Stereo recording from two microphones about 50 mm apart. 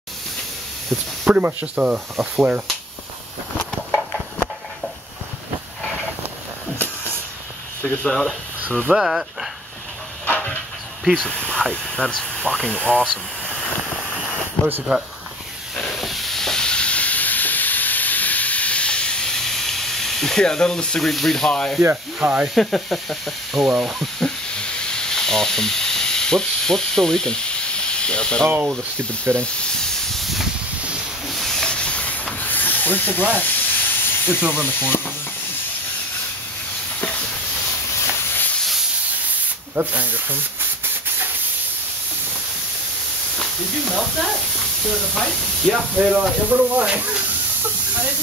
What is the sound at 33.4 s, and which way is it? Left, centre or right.
Steam, left.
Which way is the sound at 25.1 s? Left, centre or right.
Centre.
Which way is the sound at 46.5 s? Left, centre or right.
Right.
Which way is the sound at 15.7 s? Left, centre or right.
Centre.